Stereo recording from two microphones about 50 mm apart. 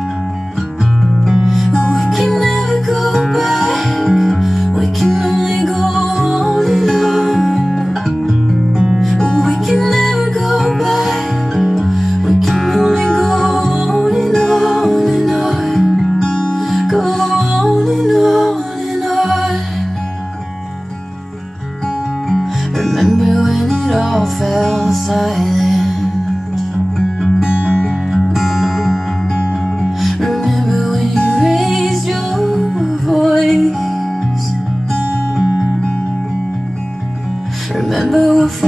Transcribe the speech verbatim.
Remember when it all fell silent? Remember when you raised your voice? Remember what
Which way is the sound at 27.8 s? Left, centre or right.
Centre.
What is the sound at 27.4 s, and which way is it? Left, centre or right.
Music, left.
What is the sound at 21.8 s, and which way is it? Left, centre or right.
Music, centre.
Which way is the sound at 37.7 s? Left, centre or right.
Centre.